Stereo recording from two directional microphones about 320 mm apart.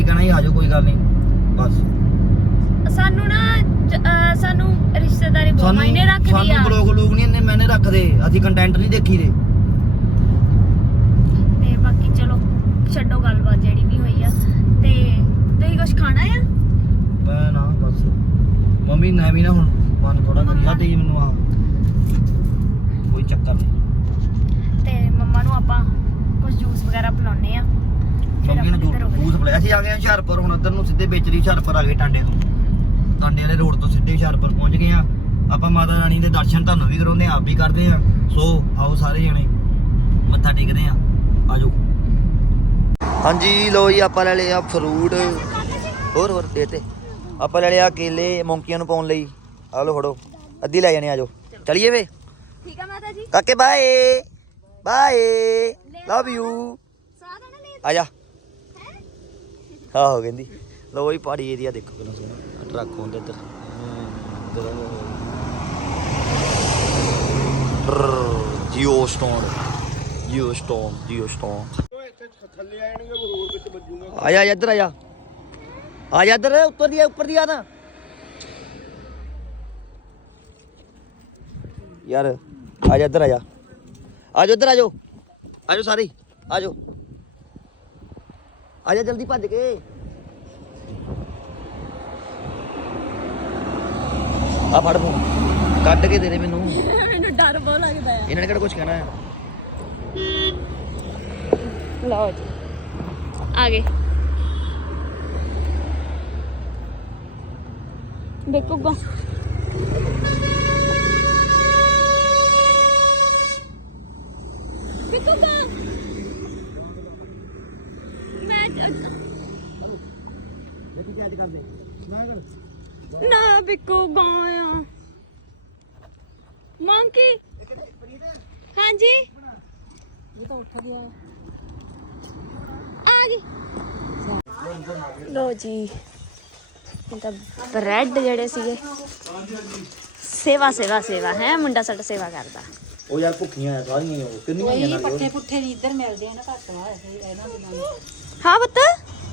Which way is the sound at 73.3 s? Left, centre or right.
Centre.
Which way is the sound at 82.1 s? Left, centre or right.
Centre.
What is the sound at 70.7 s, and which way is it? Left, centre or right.
Speech, centre.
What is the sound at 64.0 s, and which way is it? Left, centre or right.
Vehicle, centre.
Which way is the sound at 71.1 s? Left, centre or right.
Centre.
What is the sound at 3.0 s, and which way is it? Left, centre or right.
Speech, centre.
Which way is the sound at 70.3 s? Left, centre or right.
Centre.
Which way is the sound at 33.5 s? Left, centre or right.
Centre.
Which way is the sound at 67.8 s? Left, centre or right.
Centre.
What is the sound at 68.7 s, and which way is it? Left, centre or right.
Vehicle, centre.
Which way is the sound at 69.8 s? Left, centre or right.
Left.